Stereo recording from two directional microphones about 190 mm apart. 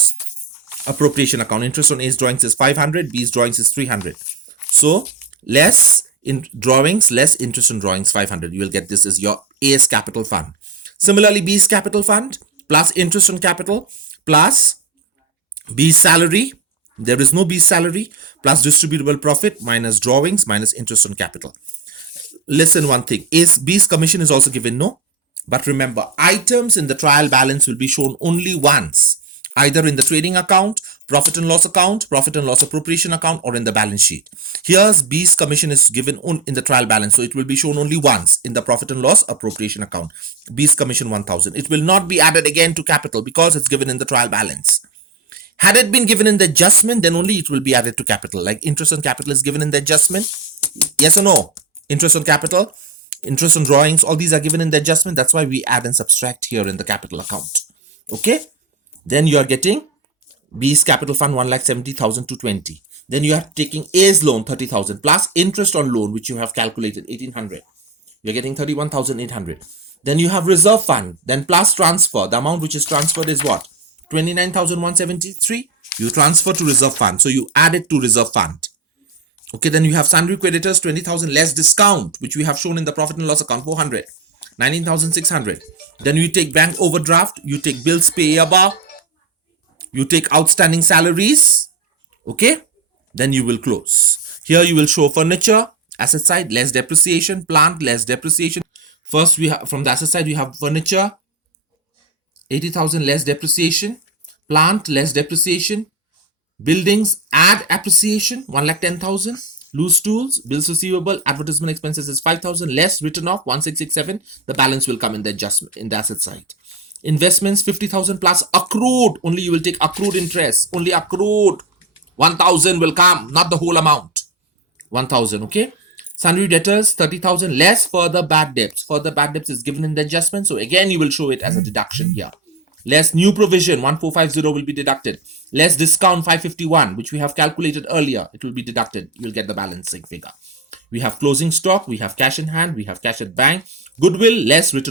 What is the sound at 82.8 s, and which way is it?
Speech, 60° right (ahead or behind).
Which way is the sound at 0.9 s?
50° right (ahead or behind).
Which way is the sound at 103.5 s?
45° right (ahead or behind).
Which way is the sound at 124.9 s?
45° right (ahead or behind).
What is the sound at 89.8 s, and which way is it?
Speech, 50° right (ahead or behind).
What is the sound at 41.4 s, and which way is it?
Speech, 50° right (ahead or behind).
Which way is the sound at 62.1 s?
35° right (ahead or behind).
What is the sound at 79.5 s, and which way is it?
Speech, 55° right (ahead or behind).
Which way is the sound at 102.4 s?
45° right (ahead or behind).